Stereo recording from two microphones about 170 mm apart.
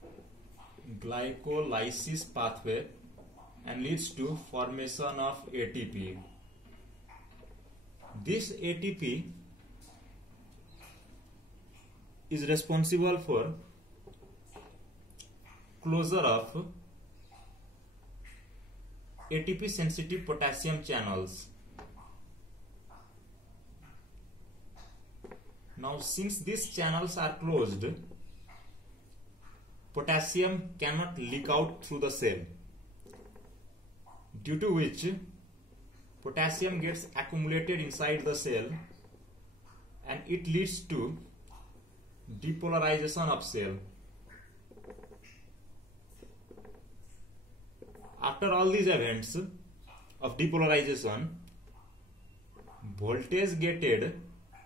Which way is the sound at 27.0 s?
50° right (ahead or behind).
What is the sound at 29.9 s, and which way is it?
Speech, 50° right (ahead or behind).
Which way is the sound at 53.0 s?
50° right (ahead or behind).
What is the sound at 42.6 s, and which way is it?
Speech, 50° right (ahead or behind).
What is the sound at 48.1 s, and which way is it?
Speech, 55° right (ahead or behind).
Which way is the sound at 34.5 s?
50° right (ahead or behind).